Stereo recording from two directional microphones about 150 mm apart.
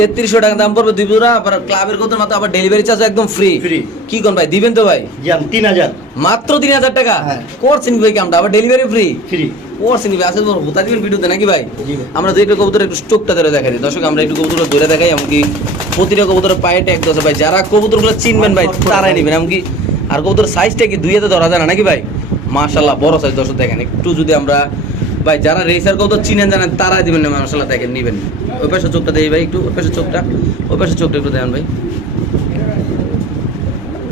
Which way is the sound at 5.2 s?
40° right (ahead or behind).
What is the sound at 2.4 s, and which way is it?
A man's voice, 20° left (ahead or behind).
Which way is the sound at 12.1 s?
15° left (ahead or behind).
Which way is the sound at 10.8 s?
40° left (ahead or behind).